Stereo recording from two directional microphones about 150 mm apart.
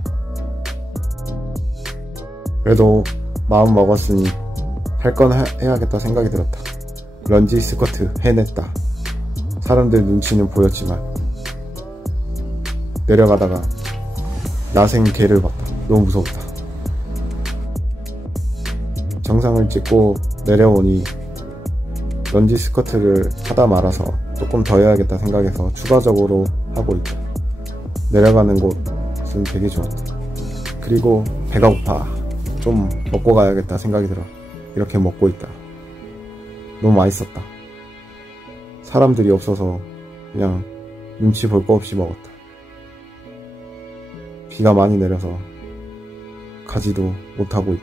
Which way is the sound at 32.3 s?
Centre (ahead or behind).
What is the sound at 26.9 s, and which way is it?
Music, centre (ahead or behind).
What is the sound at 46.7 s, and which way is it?
Speech, 20° right (ahead or behind).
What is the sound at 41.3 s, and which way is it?
Speech, 15° right (ahead or behind).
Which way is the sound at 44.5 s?
15° right (ahead or behind).